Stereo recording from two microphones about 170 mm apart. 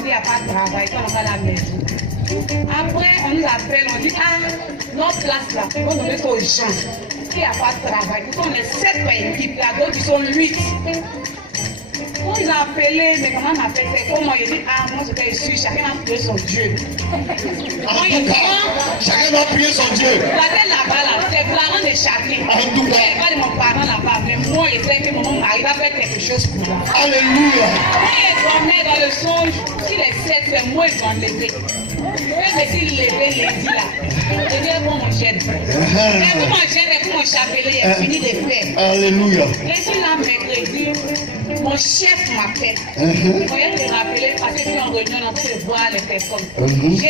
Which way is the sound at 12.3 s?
25° left (ahead or behind).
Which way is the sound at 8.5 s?
30° left (ahead or behind).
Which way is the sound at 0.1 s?
30° left (ahead or behind).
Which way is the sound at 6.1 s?
30° left (ahead or behind).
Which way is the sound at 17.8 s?
30° left (ahead or behind).